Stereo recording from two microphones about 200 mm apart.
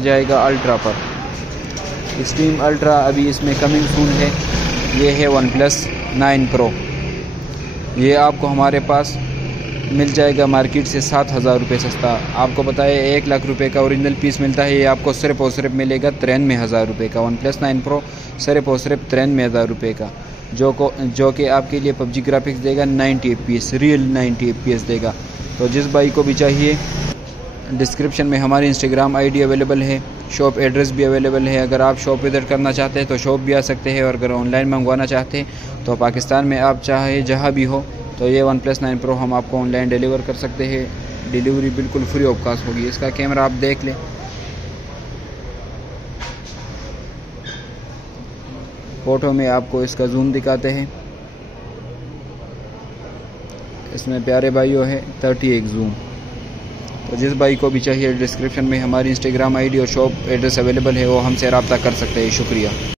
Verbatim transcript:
जाएगा अल्ट्रा पर। Extreme ultra अभी इसमें कमिंग सून है। ये है वन प्लस नाइन प्रो। ये आपको हमारे पास मिल जाएगा मार्केट से सात हज़ार रुपये सस्ता। आपको बताया एक लाख रुपए का ओरिजिनल पीस मिलता है, ये आपको सिर्फ और सिर्फ मिलेगा तिरानवे हज़ार रुपये का। वन प्लस नाइन प्रो सिर्फ और सिर्फ तिरानवे हज़ार रुपये का, जो को जो कि आपके लिए पबजी ग्राफिक्स देगा ninety F P S, real ninety F P S देगा। तो जिस भाई को भी चाहिए, डिस्क्रिप्शन में हमारी इंस्टाग्राम आईडी अवेलेबल है, शॉप एड्रेस भी अवेलेबल है। अगर आप शॉप विजिट करना चाहते हैं तो शॉप भी आ सकते हैं, और अगर ऑनलाइन मंगवाना चाहते हैं तो पाकिस्तान में आप चाहे जहां भी हो तो ये वन प्लस नाइन प्रो हम आपको ऑनलाइन डिलीवर कर सकते हैं। डिलीवरी बिल्कुल फ्री ऑफ कॉस्ट होगी। इसका कैमरा आप देख लें, फ़ोटो में आपको इसका जूम दिखाते हैं। इसमें प्यारे भाइयों है थर्टी एक्स जूम। तो जिस भाई को भी चाहिए, डिस्क्रिप्शन में हमारी इंस्टाग्राम आईडी और शॉप एड्रेस अवेलेबल है, वो हमसे रब्ता कर सकते हैं। शुक्रिया।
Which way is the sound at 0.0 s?
Centre (ahead or behind).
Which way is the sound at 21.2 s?
Centre (ahead or behind).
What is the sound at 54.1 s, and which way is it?
Speech, 20° left (ahead or behind).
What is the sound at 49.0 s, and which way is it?
Speech, 20° left (ahead or behind).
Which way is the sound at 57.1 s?
10° left (ahead or behind).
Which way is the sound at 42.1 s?
10° left (ahead or behind).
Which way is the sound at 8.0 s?
5° right (ahead or behind).